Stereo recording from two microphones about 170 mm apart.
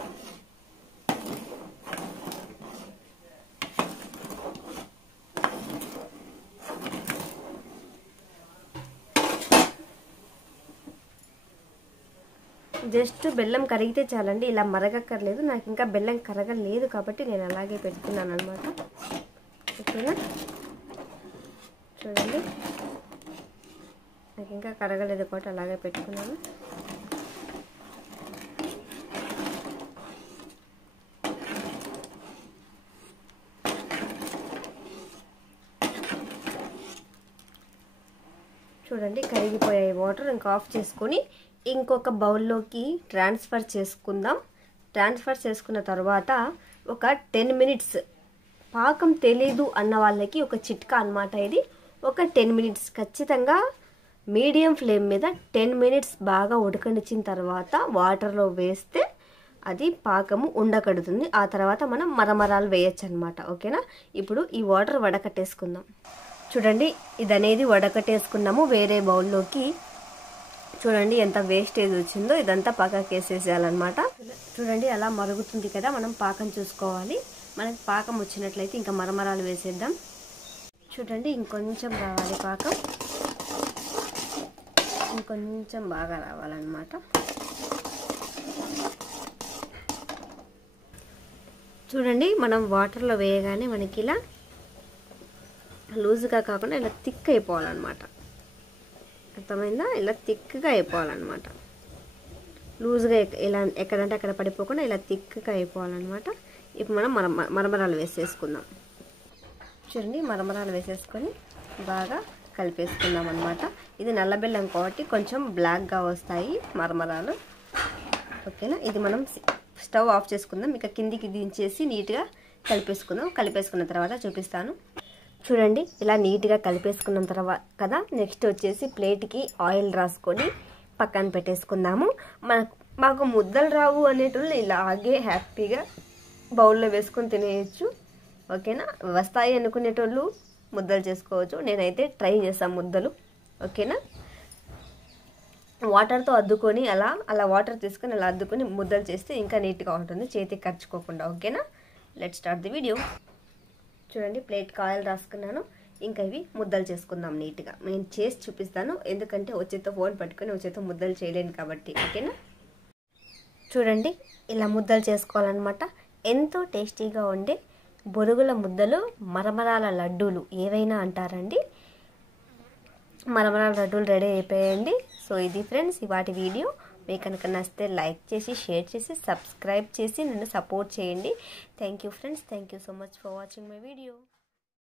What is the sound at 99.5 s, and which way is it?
Speech, centre (ahead or behind).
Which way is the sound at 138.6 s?
5° right (ahead or behind).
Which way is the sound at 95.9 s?
Centre (ahead or behind).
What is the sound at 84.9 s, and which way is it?
Speech, 10° right (ahead or behind).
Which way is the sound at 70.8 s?
10° right (ahead or behind).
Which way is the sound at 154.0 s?
10° left (ahead or behind).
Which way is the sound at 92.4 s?
Centre (ahead or behind).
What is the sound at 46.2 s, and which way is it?
A woman's voice, 5° right (ahead or behind).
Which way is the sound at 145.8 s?
5° right (ahead or behind).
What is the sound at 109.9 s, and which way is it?
Speech, 10° right (ahead or behind).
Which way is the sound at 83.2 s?
15° right (ahead or behind).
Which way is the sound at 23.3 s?
25° right (ahead or behind).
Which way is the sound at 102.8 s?
Centre (ahead or behind).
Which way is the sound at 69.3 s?
15° right (ahead or behind).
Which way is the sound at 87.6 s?
5° right (ahead or behind).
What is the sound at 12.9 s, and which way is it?
Speech, 10° right (ahead or behind).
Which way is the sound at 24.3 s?
10° right (ahead or behind).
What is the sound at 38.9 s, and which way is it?
Dishes, 5° right (ahead or behind).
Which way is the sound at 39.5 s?
5° right (ahead or behind).